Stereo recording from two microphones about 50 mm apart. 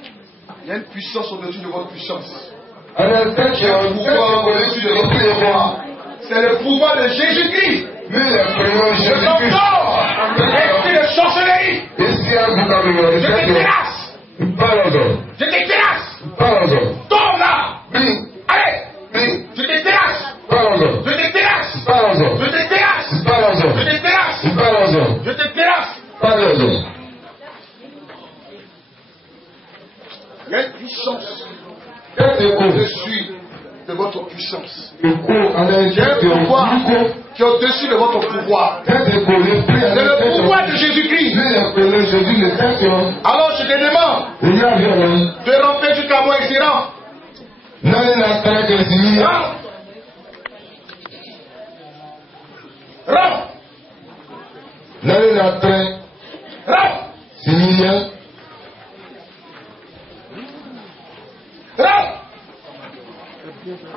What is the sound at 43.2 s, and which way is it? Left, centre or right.
A man's voice, centre.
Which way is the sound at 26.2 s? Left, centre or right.
Centre.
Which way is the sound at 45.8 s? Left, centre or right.
Centre.